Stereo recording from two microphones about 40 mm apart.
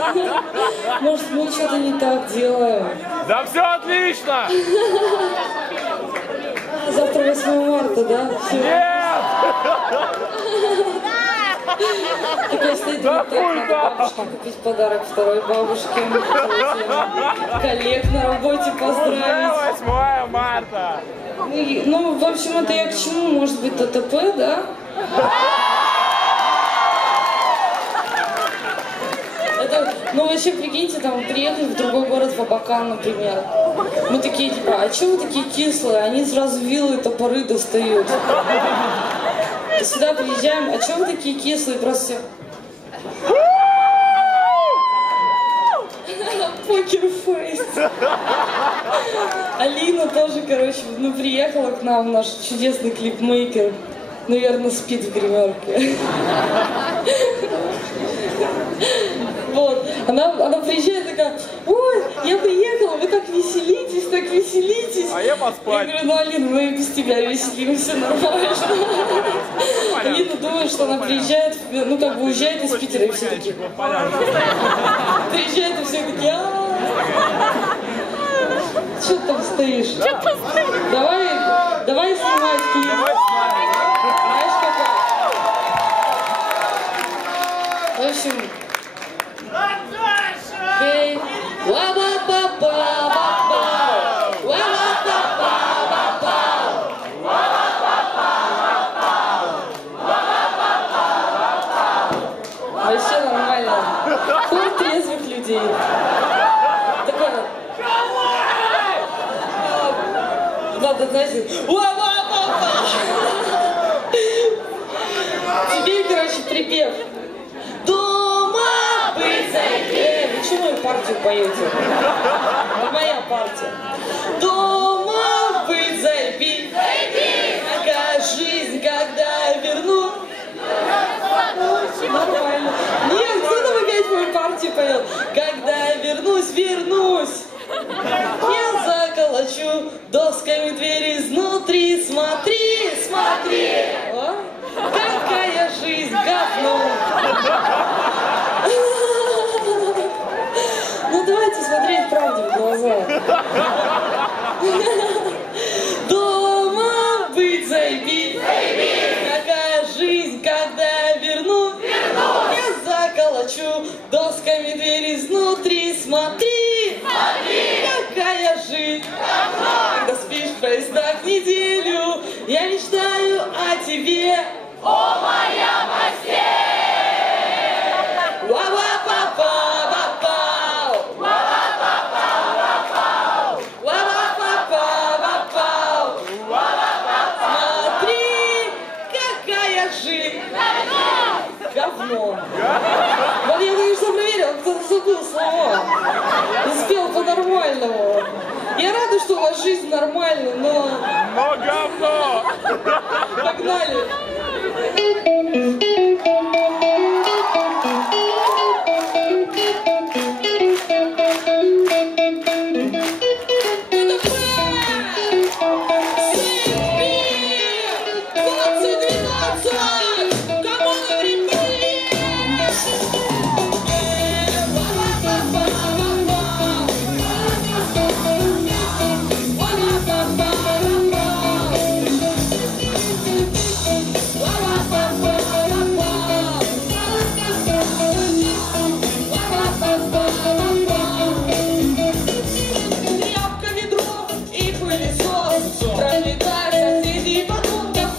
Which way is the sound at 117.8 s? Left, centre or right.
Left.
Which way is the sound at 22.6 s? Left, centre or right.
Left.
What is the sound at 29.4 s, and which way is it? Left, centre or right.
A woman's voice, left.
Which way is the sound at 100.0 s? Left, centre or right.
Left.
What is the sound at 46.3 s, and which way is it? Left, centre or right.
A woman's voice, left.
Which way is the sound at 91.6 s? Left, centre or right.
Left.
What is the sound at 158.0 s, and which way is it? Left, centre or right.
Battle cry, left.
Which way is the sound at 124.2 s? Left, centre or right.
Left.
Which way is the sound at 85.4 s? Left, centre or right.
Left.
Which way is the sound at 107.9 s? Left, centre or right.
Left.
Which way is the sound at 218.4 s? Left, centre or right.
Left.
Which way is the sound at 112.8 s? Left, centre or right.
Left.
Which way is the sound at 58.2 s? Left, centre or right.
Left.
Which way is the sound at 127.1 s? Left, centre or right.
Centre.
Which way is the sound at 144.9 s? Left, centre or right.
Left.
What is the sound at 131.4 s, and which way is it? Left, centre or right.
Chatter, centre.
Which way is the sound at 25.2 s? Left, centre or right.
Left.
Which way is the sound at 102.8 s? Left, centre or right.
Left.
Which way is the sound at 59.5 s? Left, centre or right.
Left.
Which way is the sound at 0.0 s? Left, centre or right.
Left.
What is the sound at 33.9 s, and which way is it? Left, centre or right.
A woman's voice, left.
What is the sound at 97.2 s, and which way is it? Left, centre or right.
Battle cry, left.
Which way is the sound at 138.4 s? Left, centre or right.
Left.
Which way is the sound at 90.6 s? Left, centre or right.
Left.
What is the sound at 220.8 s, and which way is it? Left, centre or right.
Yodeling, left.